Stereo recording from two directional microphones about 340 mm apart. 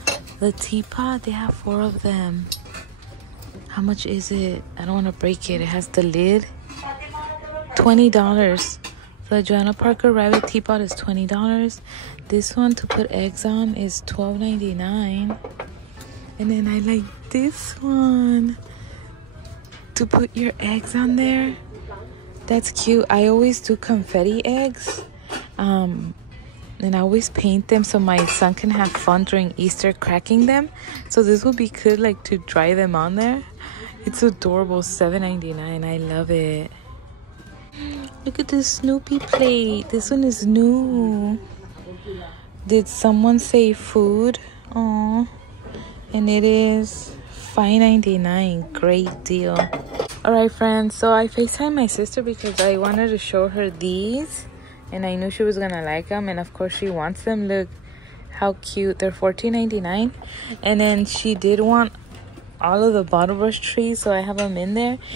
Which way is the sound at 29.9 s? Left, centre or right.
Right.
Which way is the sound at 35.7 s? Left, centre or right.
Right.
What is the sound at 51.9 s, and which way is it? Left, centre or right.
Speech, right.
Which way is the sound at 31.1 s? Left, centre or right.
Right.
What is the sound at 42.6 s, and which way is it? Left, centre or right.
A woman's voice, centre.